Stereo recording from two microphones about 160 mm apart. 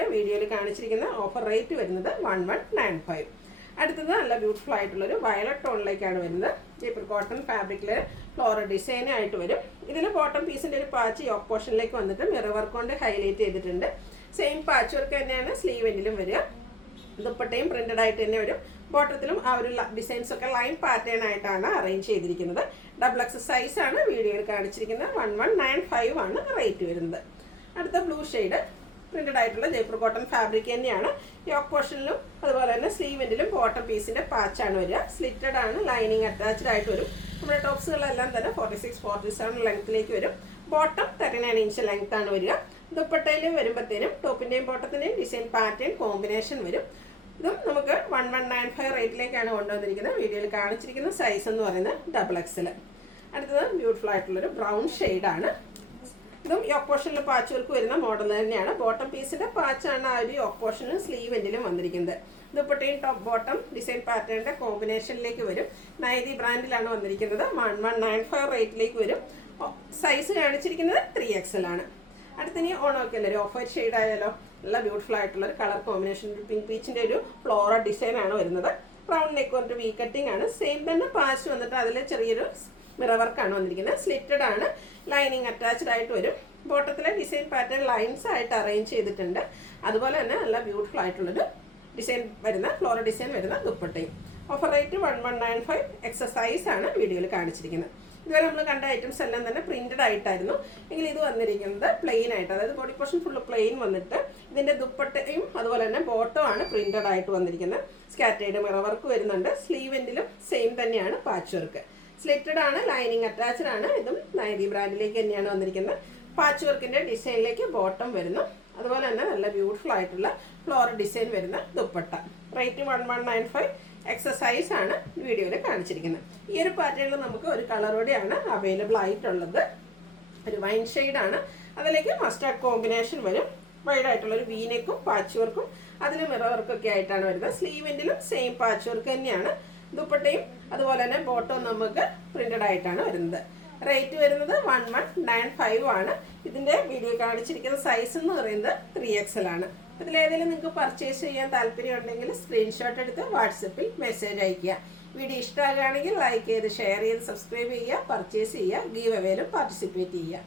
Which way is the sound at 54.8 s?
15° left (ahead or behind).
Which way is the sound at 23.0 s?
15° left (ahead or behind).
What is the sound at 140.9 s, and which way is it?
A woman's voice, 15° left (ahead or behind).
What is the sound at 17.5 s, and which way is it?
A woman's voice, 15° left (ahead or behind).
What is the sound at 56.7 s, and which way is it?
A woman's voice, 15° left (ahead or behind).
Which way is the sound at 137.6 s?
15° left (ahead or behind).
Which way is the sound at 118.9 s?
15° left (ahead or behind).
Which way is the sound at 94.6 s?
10° left (ahead or behind).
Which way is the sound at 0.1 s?
15° left (ahead or behind).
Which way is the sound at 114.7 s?
15° left (ahead or behind).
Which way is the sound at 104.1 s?
15° left (ahead or behind).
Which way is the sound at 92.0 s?
15° left (ahead or behind).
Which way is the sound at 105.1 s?
15° left (ahead or behind).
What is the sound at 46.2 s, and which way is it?
A woman's voice, 15° left (ahead or behind).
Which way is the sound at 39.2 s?
15° left (ahead or behind).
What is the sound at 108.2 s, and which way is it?
A woman's voice, 15° left (ahead or behind).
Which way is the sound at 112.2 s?
15° left (ahead or behind).